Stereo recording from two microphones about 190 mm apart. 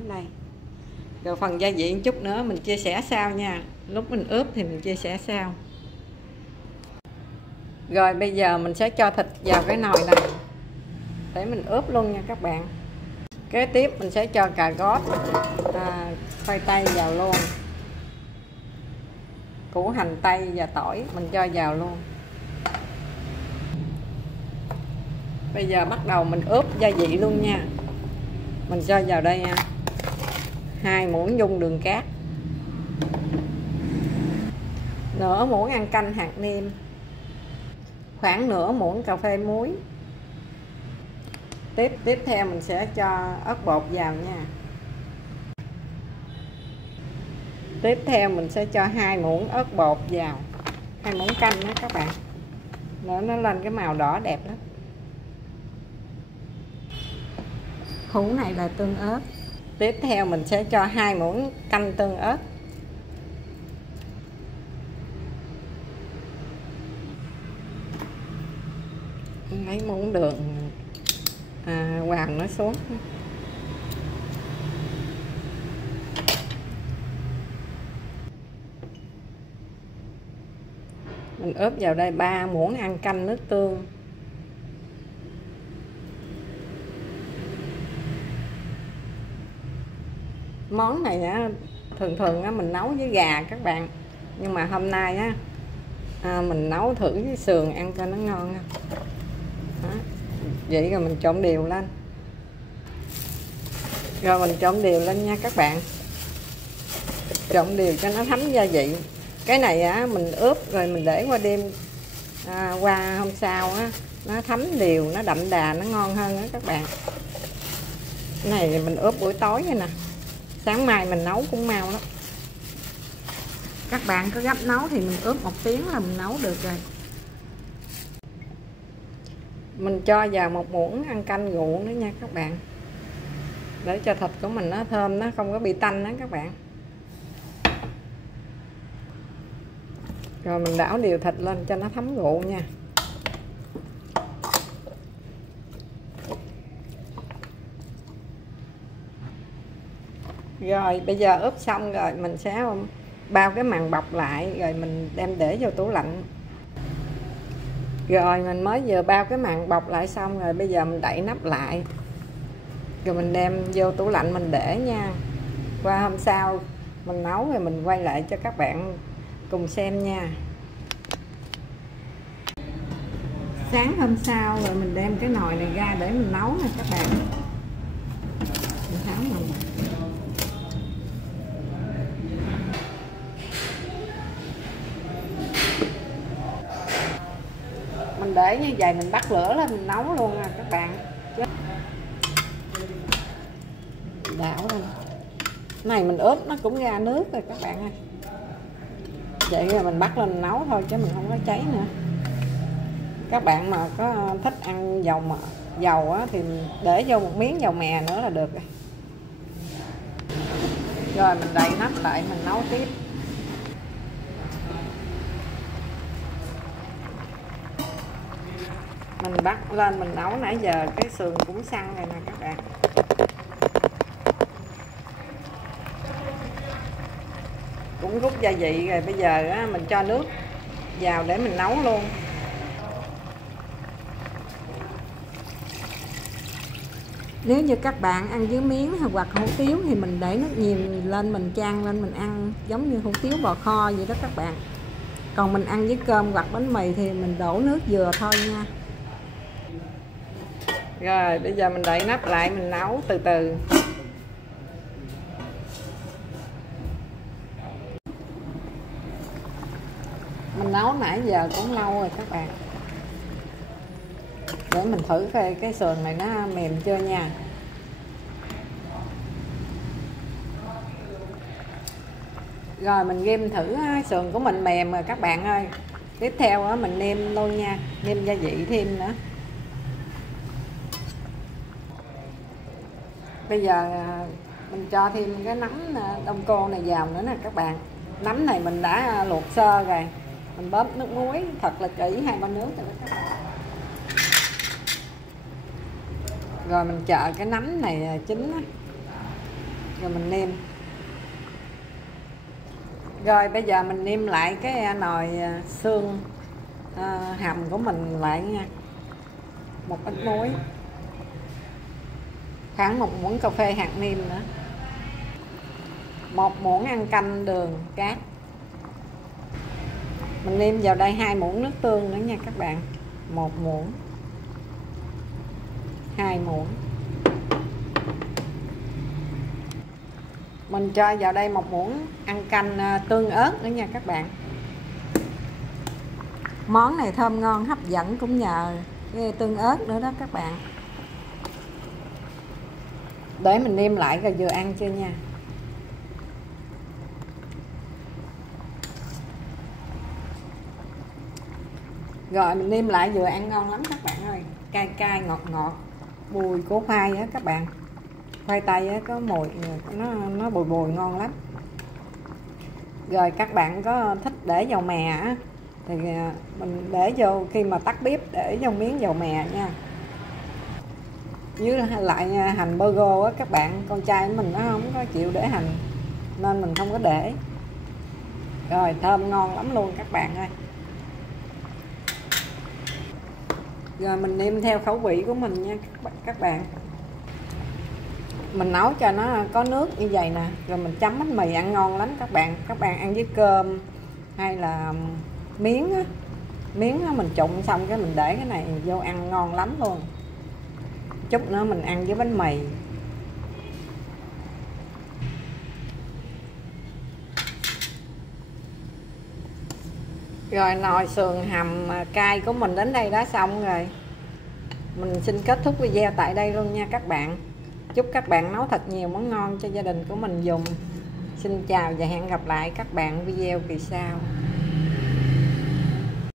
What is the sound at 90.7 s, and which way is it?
A woman's voice, 20° left (ahead or behind).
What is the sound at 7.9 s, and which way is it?
A woman's voice, 5° left (ahead or behind).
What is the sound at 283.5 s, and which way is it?
A woman's voice, 10° left (ahead or behind).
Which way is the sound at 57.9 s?
Centre (ahead or behind).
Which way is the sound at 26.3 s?
Centre (ahead or behind).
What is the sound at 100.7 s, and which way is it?
A woman's voice, centre (ahead or behind).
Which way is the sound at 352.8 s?
10° left (ahead or behind).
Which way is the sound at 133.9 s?
5° right (ahead or behind).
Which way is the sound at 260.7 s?
20° right (ahead or behind).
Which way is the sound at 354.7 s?
35° left (ahead or behind).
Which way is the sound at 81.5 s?
5° left (ahead or behind).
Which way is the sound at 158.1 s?
10° right (ahead or behind).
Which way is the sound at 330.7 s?
5° left (ahead or behind).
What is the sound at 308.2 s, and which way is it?
A woman's voice, 5° left (ahead or behind).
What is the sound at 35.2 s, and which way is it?
A woman's voice, 15° left (ahead or behind).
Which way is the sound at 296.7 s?
Centre (ahead or behind).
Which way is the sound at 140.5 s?
10° right (ahead or behind).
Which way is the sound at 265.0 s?
15° right (ahead or behind).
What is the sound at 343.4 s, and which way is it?
Speech, 15° right (ahead or behind).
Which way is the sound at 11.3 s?
5° left (ahead or behind).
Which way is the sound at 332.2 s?
Centre (ahead or behind).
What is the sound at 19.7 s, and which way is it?
A woman's voice, 10° left (ahead or behind).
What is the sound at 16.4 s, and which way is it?
Speech, 20° left (ahead or behind).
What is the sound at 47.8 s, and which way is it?
A woman's voice, 10° right (ahead or behind).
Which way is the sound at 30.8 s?
5° left (ahead or behind).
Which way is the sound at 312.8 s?
Centre (ahead or behind).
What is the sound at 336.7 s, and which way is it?
A woman's voice, centre (ahead or behind).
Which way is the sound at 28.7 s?
Centre (ahead or behind).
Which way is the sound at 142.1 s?
5° right (ahead or behind).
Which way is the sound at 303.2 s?
15° left (ahead or behind).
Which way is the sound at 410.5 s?
Centre (ahead or behind).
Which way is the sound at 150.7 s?
5° left (ahead or behind).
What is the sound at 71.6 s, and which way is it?
A woman's voice, 5° left (ahead or behind).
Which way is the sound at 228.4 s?
5° right (ahead or behind).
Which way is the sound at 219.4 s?
5° right (ahead or behind).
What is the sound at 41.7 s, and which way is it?
A woman's voice, 20° left (ahead or behind).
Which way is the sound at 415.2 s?
5° left (ahead or behind).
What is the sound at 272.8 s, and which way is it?
A woman's voice, 10° left (ahead or behind).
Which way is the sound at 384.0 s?
25° left (ahead or behind).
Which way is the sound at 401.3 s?
10° right (ahead or behind).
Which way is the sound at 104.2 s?
10° right (ahead or behind).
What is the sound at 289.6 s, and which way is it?
A woman's voice, 10° right (ahead or behind).